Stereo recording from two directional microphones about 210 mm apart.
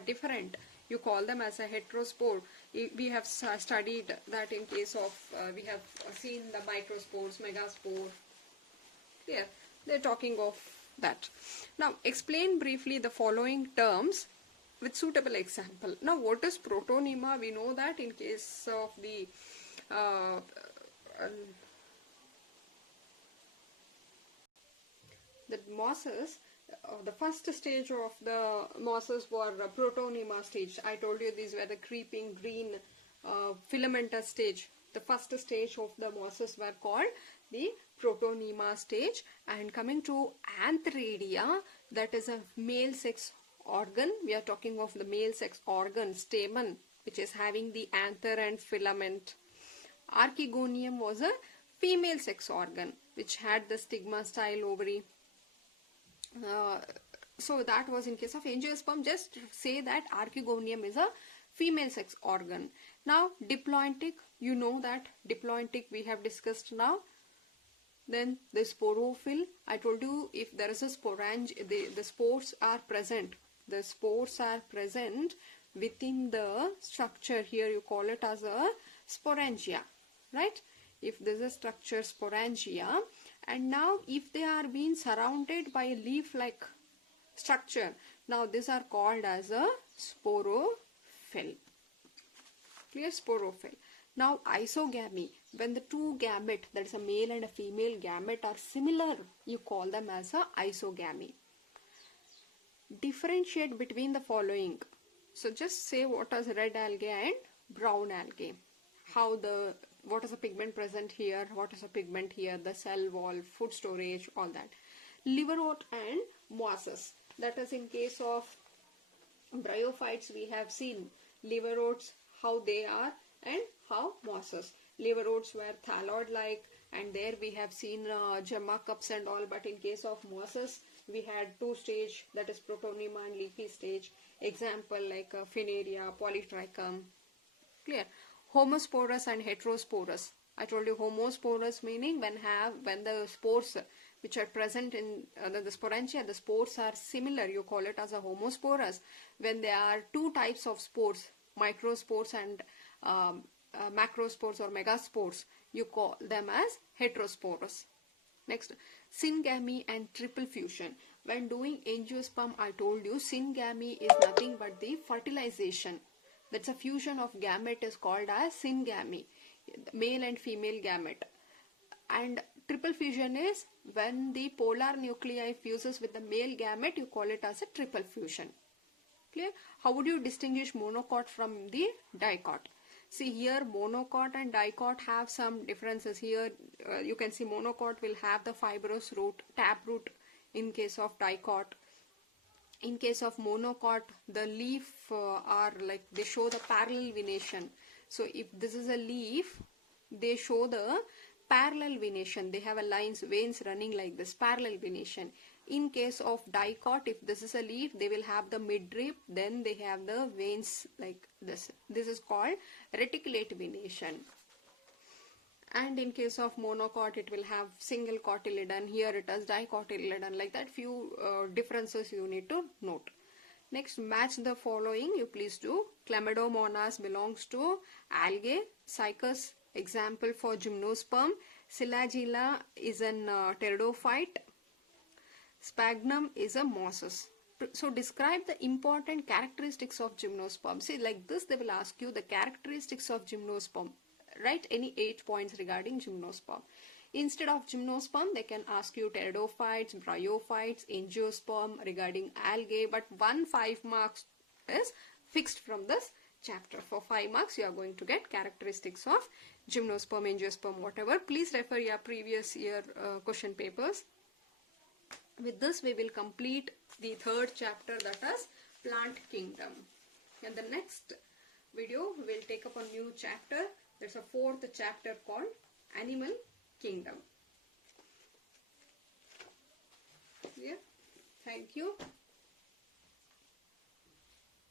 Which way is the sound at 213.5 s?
40° left (ahead or behind).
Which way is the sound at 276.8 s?
50° left (ahead or behind).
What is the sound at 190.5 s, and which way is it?
Speech, 45° left (ahead or behind).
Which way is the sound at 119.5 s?
30° left (ahead or behind).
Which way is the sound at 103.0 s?
40° left (ahead or behind).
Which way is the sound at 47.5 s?
40° left (ahead or behind).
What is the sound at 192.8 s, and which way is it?
Speech, 40° left (ahead or behind).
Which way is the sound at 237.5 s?
50° left (ahead or behind).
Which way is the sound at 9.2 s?
50° left (ahead or behind).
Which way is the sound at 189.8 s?
45° left (ahead or behind).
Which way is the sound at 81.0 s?
40° left (ahead or behind).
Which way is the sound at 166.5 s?
40° left (ahead or behind).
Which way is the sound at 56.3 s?
45° left (ahead or behind).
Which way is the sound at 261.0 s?
55° left (ahead or behind).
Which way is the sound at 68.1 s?
40° left (ahead or behind).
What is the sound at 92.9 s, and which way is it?
Speech, 40° left (ahead or behind).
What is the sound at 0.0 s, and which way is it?
Speech, 45° left (ahead or behind).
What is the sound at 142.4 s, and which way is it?
Speech, 45° left (ahead or behind).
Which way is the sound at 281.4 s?
45° left (ahead or behind).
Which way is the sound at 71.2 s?
45° left (ahead or behind).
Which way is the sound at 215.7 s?
50° left (ahead or behind).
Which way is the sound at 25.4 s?
40° left (ahead or behind).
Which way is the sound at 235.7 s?
45° left (ahead or behind).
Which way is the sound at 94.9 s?
40° left (ahead or behind).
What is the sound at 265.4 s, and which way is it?
Speech, 55° left (ahead or behind).